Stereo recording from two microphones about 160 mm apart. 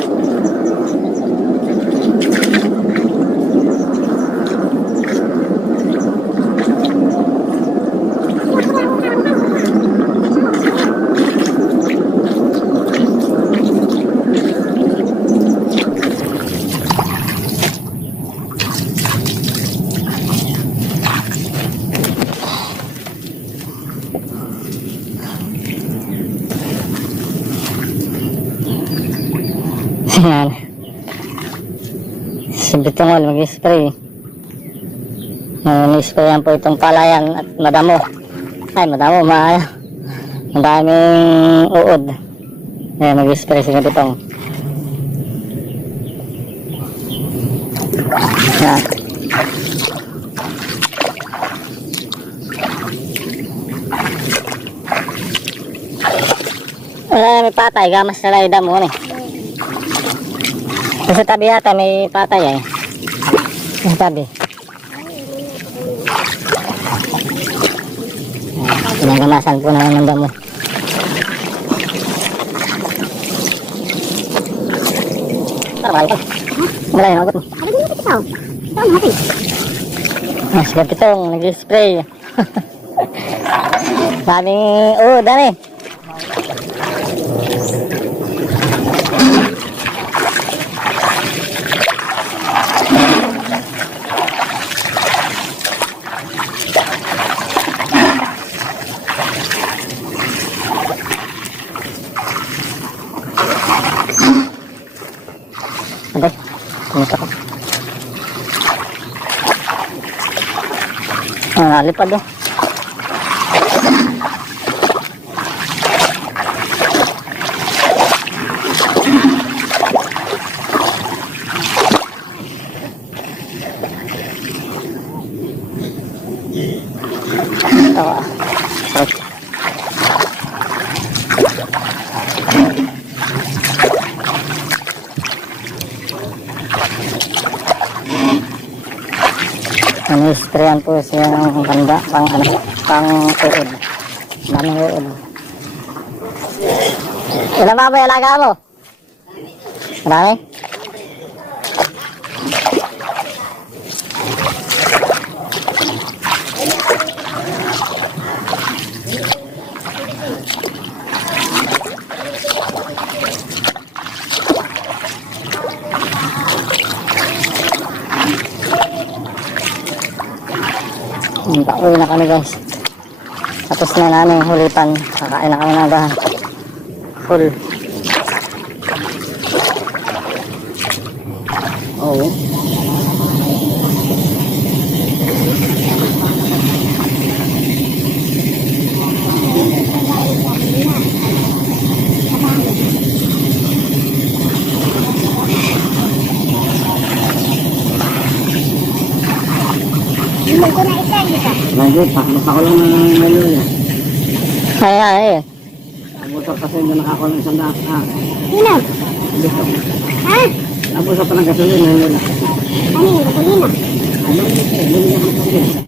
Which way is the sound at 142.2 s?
35° left (ahead or behind).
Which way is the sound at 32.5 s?
10° left (ahead or behind).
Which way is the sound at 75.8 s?
15° right (ahead or behind).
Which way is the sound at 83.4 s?
5° right (ahead or behind).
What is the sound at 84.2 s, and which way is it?
Speech, 20° left (ahead or behind).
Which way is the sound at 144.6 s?
10° right (ahead or behind).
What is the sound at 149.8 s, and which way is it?
Speech, 20° left (ahead or behind).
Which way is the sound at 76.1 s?
5° left (ahead or behind).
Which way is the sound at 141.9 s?
15° left (ahead or behind).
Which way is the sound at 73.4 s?
25° right (ahead or behind).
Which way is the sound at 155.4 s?
30° left (ahead or behind).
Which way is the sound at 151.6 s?
20° left (ahead or behind).